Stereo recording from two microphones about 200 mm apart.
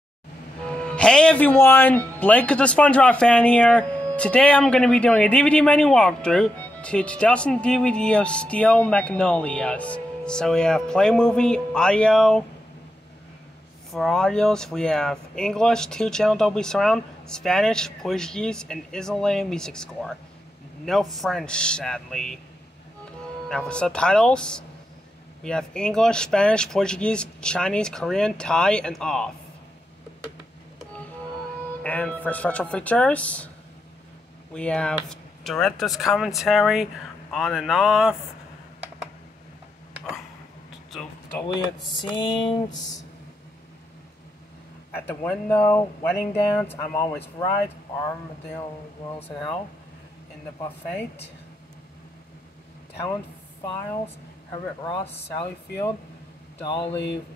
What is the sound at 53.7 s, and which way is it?
Speech, 20° left (ahead or behind).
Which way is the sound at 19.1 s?
5° left (ahead or behind).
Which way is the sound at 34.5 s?
5° left (ahead or behind).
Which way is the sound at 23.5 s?
5° left (ahead or behind).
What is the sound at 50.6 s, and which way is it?
Speech, 10° left (ahead or behind).